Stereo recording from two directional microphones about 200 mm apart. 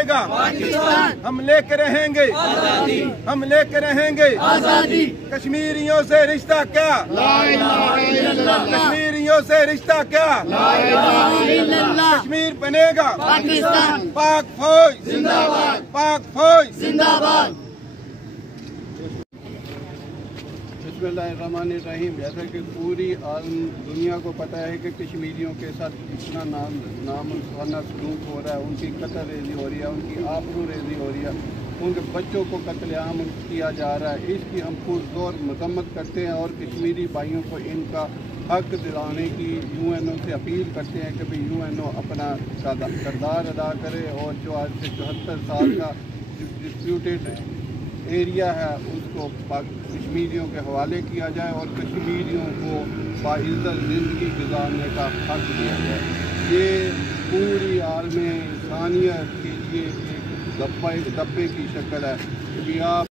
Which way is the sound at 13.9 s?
5° left (ahead or behind).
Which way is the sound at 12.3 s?
5° left (ahead or behind).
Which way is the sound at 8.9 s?
5° left (ahead or behind).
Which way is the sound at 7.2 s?
45° left (ahead or behind).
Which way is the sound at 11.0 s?
25° left (ahead or behind).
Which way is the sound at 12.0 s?
35° left (ahead or behind).